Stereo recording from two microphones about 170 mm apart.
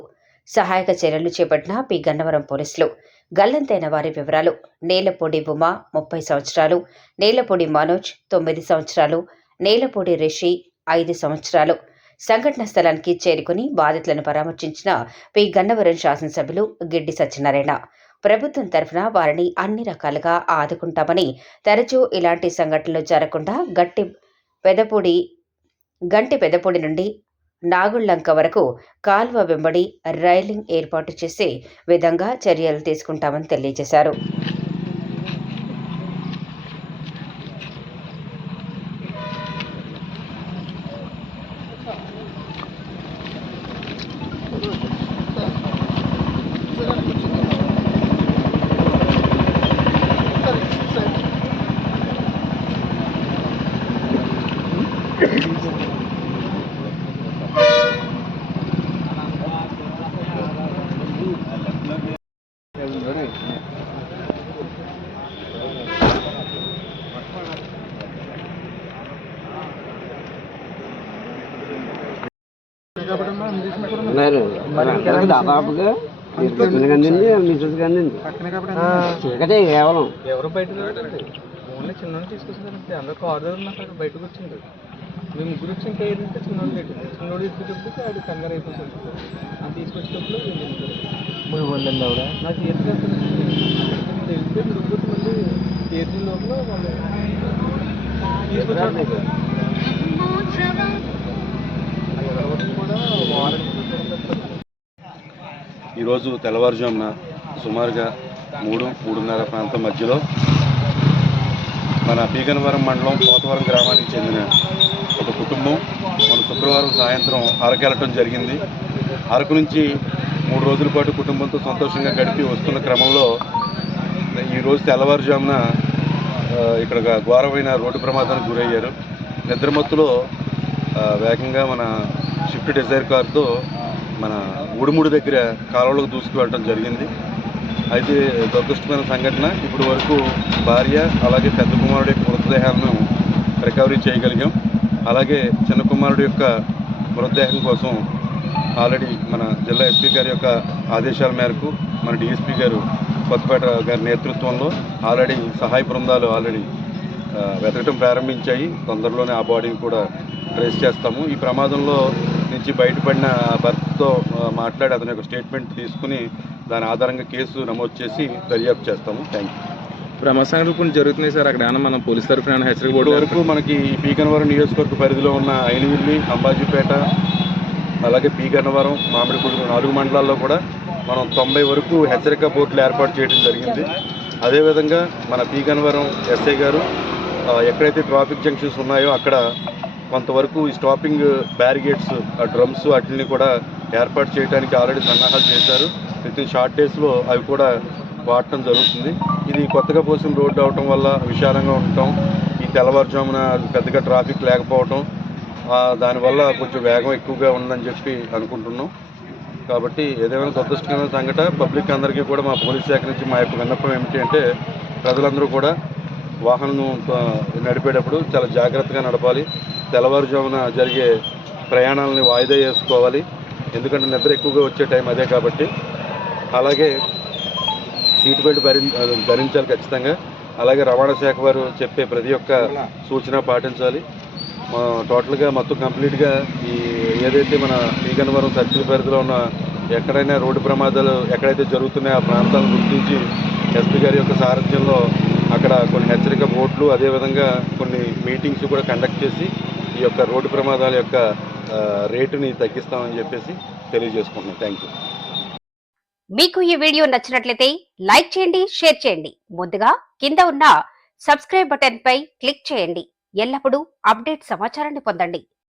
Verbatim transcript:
సహాయక చర్యలు చేపట్టిన పి గన్నవరం పోలీసులు. గల్లంతైన వారి వివరాలు: నేలపూడి ఉమా ముప్పై సంవత్సరాలు, నేలపూడి మనోజ్ తొమ్మిది సంవత్సరాలు, నేలపూడి రిషి ఐదు సంవత్సరాలు. సంఘటన స్థలానికి చేరుకుని బాధితులను పరామర్శించిన పి గన్నవరం శాసనసభ్యులు గిడ్డి సత్యనారాయణ ప్రభుత్వం తరఫున వారిని అన్ని రకాలుగా ఆదుకుంటామని, తరచూ ఇలాంటి సంఘటనలు జరగకుండా గట్టి పెదపూడి గంటి పెదపూడి నుండి నాగుళ్లంక వరకు కాల్వ వెంబడి రైలింగ్ ఏర్పాటు చేసే విధంగా చర్యలు తీసుకుంటామని తెలియజేశారు. దాదాపుగా కందింది మిషన్ కందింది చీకటే కేవలం ఎవరు బయటకు ఓన్లీ చిన్న తీసుకొచ్చింది. అందరూ కారు దగ్గర బయటకు వచ్చింది. మేము ముగ్గురు వచ్చి ఇంకా ఏంటంటే చిన్నోడు పెట్టింది. చిన్నోడు ఎత్తుకుంటే అది కంగారు అయిపోతుంది. అది తీసుకొచ్చినప్పుడు మూడు వందండి ఆవిడ నాకు చేతి తెలిస్తే ముగ్గురు మళ్ళీ చేతి లోపల వాళ్ళు తీసుకొచ్చి ఈరోజు తెల్లవారుజామున సుమారుగా మూడు మూడున్నర ప్రాంతం మధ్యలో మన పి గన్నవరం మండలం పోతవరం గ్రామానికి చెందిన ఒక కుటుంబం మన శుక్రవారం సాయంత్రం అరకు వెళ్ళటం జరిగింది. అరకు నుంచి మూడు రోజుల పాటు కుటుంబంతో సంతోషంగా గడిపి వస్తున్న క్రమంలో ఈరోజు తెల్లవారుజామున ఇక్కడ ఘోరమైన రోడ్డు ప్రమాదానికి గురయ్యారు. నిద్రమత్తులో వేగంగా మన స్విఫ్ట్ డిజైర్ కారుతో మన ఉడుముడి దగ్గర కాలువలకు దూసుకు వెళ్ళడం జరిగింది. అయితే దురదృష్టమైన సంఘటన. ఇప్పుడు వరకు భార్య అలాగే పెద్ద కుమారుడు యొక్క మృతదేహాలను రికవరీ చేయగలిగాం. అలాగే చిన్న కుమారుడు యొక్క మృతదేహం కోసం ఆల్రెడీ మన జిల్లా ఎస్పీ గారి యొక్క ఆదేశాల మేరకు మన డిఎస్పీ గారు కొత్తపేట గారి నేతృత్వంలో ఆల్రెడీ సహాయ బృందాలు ఆల్రెడీ వెతకటం ప్రారంభించాయి. తొందరలోనే ఆ బాడీని కూడా ట్రేస్ చేస్తాము. ఈ ప్రమాదంలో నుంచి బయటపడిన భర్తతో మాట్లాడి అతని యొక్క స్టేట్మెంట్ తీసుకుని దాని ఆధారంగా కేసు నమోదు చేసి దర్యాప్తు చేస్తాము. Thank you. ప్రమాద సంఘటనలు కొన్ని జరుగుతున్నాయి సార్. అక్కడ ఏమన్నా మనం పోలీస్ తరఫున హెచ్చరిక బోర్డు వరకు మనకి పి గన్నవరం నియోజకవర్గ పరిధిలో ఉన్న ఐనవిల్లి, అంబాజీపేట, అలాగే పి గన్నవరం, మామిడిపూడి నాలుగు మండలాల్లో కూడా మనం తొంభై వరకు హెచ్చరిక బోర్డులు ఏర్పాటు చేయడం జరిగింది. అదేవిధంగా మన పి గన్నవరం ఎస్ఐ గారు ఎక్కడైతే ట్రాఫిక్ జంక్షన్స్ ఉన్నాయో అక్కడ కొంతవరకు ఈ స్టాపింగ్ బ్యారిగేడ్స్, డ్రమ్స్ వాటిని కూడా ఏర్పాటు చేయడానికి ఆల్రెడీ సన్నాహాలు చేశారు. విత్ ఇన్ షార్ట్ డేస్లో అవి కూడా వాడటం జరుగుతుంది. ఇది కొత్తగా పోసిన రోడ్డు అవటం వల్ల విశాలంగా ఉండటం, ఈ తెల్లవారుజామున పెద్దగా ట్రాఫిక్ లేకపోవటం, దానివల్ల కొంచెం వేగం ఎక్కువగా ఉందని చెప్పి అనుకుంటున్నాం. కాబట్టి ఏదైనా దురదృష్టకరమైన సంఘటన పబ్లిక్ అందరికీ కూడా మా పోలీస్ శాఖ నుంచి మా యొక్క విన్నపం ఏమిటి అంటే ప్రజలందరూ కూడా వాహనం నడిపేటప్పుడు చాలా జాగ్రత్తగా నడపాలి. తెల్లవారుజామున జరిగే ప్రయాణాలని వాయిదా చేసుకోవాలి. ఎందుకంటే నిద్ర ఎక్కువగా వచ్చే టైం అదే కాబట్టి. అలాగే సీట్ బెల్ట్ భరి ధరించాలి ఖచ్చితంగా. అలాగే రవాణా శాఖ వారు చెప్పే ప్రతి ఒక్క సూచన పాటించాలి. టోటల్గా మొత్తం కంప్లీట్గా ఈ ఏదైతే మన పి గన్నవరం సర్కిల్ పరిధిలో ఉన్న ఎక్కడైనా రోడ్డు ప్రమాదాలు ఎక్కడైతే జరుగుతున్నాయో ఆ ప్రాంతాలను గుర్తించి ఎస్పీ గారి యొక్క సారథ్యంలో అక్కడ కొన్ని హెచ్చరిక బోర్డులు, అదేవిధంగా కొన్ని మీటింగ్స్ కూడా కండక్ట్ చేసి ఈ యొక్క రోడ్డు ప్రమాదాల యొక్క రేటుని తగ్గిస్తామని చెప్పేసి తెలియజేసుకుంటున్నాం. Thank you. మీకు ఈ వీడియో నచ్చినట్లయితే లైక్ చేయండి, షేర్ చేయండి. ముందుగా కింద ఉన్న సబ్స్క్రైబ్ బటన్ పై క్లిక్ చేయండి. ఎల్లప్పుడూ అప్డేట్ సమాచారాన్ని పొందండి.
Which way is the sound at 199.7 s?
5° left (ahead or behind).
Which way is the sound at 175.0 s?
5° left (ahead or behind).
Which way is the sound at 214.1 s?
Centre (ahead or behind).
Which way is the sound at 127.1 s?
10° left (ahead or behind).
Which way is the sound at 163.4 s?
5° left (ahead or behind).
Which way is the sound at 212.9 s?
10° right (ahead or behind).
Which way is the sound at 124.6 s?
5° left (ahead or behind).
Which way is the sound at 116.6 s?
5° left (ahead or behind).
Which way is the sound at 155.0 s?
5° left (ahead or behind).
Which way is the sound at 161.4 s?
5° left (ahead or behind).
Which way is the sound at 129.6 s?
5° left (ahead or behind).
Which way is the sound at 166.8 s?
5° left (ahead or behind).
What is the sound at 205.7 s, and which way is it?
Speech, 5° left (ahead or behind).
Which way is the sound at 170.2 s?
50° left (ahead or behind).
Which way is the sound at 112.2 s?
5° left (ahead or behind).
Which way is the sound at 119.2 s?
5° left (ahead or behind).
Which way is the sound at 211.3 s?
5° left (ahead or behind).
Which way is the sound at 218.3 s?
Centre (ahead or behind).